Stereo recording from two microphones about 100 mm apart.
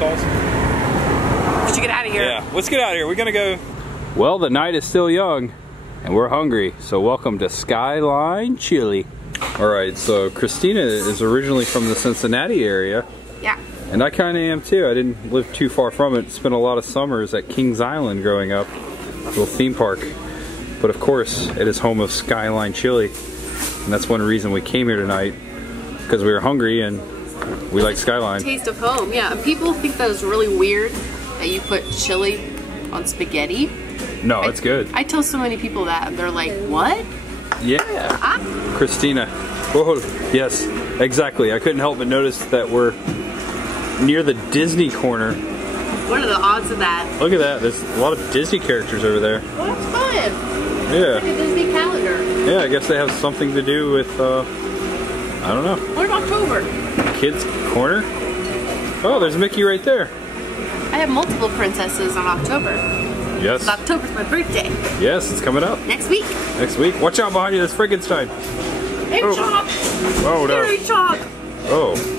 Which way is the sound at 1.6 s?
5° right (ahead or behind).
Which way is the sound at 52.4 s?
5° left (ahead or behind).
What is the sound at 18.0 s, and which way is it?
Speech, 20° left (ahead or behind).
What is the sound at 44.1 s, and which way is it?
Speech, 5° left (ahead or behind).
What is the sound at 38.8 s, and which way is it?
Speech, 5° left (ahead or behind).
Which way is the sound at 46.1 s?
5° left (ahead or behind).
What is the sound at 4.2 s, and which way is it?
Speech, 10° left (ahead or behind).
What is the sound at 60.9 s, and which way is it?
Speech, centre (ahead or behind).